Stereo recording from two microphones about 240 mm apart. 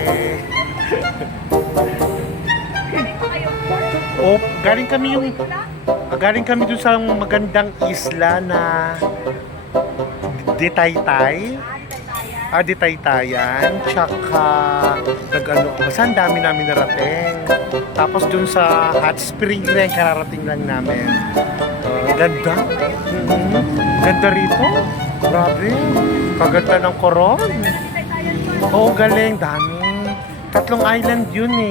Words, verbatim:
Oh, galing kami yung galing kami doon sa magandang isla na Ditaytay. Ah, Ditaytayan. Tsaka nag-ano, basta ang dami namin narating. Tapos doon sa hot spring rin, kararating lang namin. Uh, ganda. Mm-hmm. Ganda rito. Grabe. Kaganda ng Coron. Oo, galing. Dami. Tatlong island yun eh.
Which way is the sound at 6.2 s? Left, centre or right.
Centre.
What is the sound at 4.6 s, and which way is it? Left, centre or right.
Speech, centre.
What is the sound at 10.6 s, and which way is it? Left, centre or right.
Speech, centre.